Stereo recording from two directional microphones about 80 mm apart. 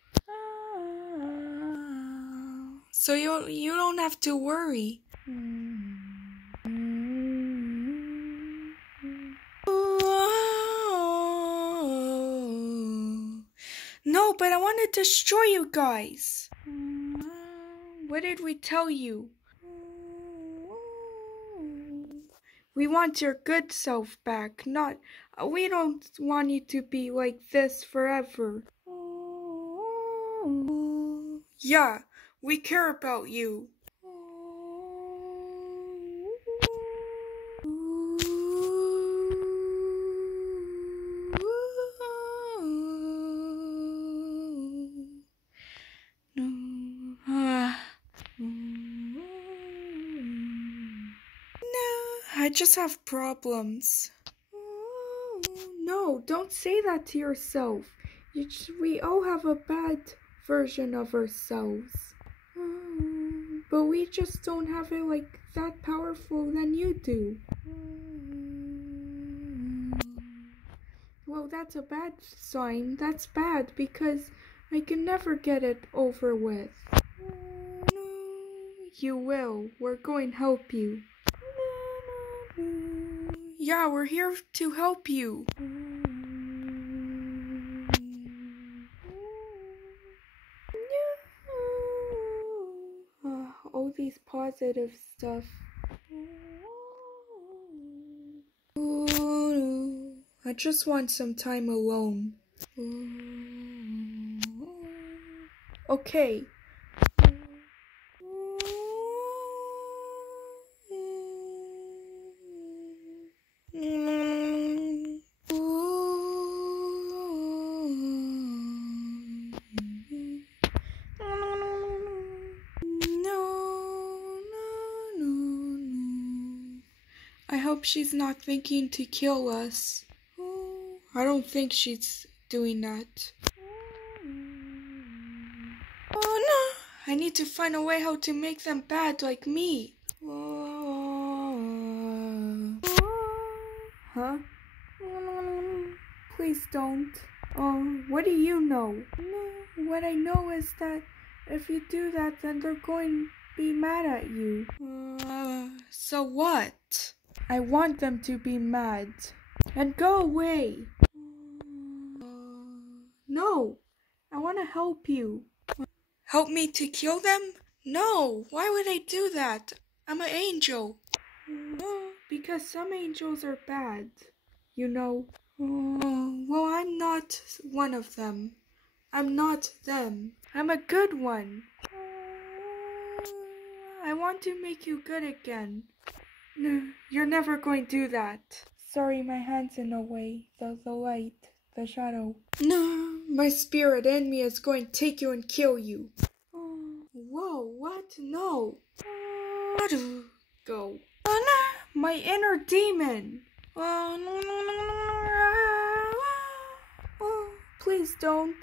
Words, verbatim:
So you you don't have to worry. No, but I want to destroy you guys. What did we tell you? We want your good self back, not... We don't want you to be like this forever. Yeah, we care about you. I just have problems. Oh, no, don't say that to yourself. You just, we all have a bad version of ourselves. Oh, but we just don't have it like that powerful than you do. Well, that's a bad sign. That's bad because I can never get it over with. You will. We're going to help you. Yeah, we're here to help you. Uh, all these positive stuff. I just want some time alone. Okay. I hope she's not thinking to kill us. I don't think she's doing that. Oh no! I need to find a way how to make them bad like me. Huh? Please don't. Oh, what do you know? What I know is that if you do that, then they're going to be mad at you. Uh, so what? I want them to be mad. And go away. Uh, no, I want to help you. Help me to kill them? No, why would I do that? I'm an angel. Uh, because some angels are bad, you know. Uh, well, I'm not one of them. I'm not them. I'm a good one. Uh, I want to make you good again. No, you're never going to do that. Sorry, my hand's in the way. The, the light, the shadow. No, my spirit in me is going to take you and kill you. Oh, whoa, what? No. Go. Oh, no, my inner demon. Oh, no, no, no, no, no. Oh, please don't.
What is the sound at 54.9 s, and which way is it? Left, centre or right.
Humming, centre.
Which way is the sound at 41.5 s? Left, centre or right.
Centre.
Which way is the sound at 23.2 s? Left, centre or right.
Centre.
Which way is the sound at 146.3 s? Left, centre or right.
Right.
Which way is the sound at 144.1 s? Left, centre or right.
Right.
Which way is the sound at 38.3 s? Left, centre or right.
Centre.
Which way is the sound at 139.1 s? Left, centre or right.
Centre.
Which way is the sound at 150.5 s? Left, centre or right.
Centre.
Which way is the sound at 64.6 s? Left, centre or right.
Right.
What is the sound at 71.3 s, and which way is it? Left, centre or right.
A woman's voice, centre.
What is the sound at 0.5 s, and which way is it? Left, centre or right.
Humming, right.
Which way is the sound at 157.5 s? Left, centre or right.
Right.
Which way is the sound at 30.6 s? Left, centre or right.
Centre.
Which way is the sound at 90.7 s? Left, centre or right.
Centre.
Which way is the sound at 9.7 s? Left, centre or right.
Centre.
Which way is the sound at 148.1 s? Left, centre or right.
Right.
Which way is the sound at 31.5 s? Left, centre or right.
Left.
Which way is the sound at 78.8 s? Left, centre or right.
Centre.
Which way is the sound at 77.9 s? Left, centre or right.
Centre.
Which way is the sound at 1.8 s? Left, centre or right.
Centre.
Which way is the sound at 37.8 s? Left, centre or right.
Centre.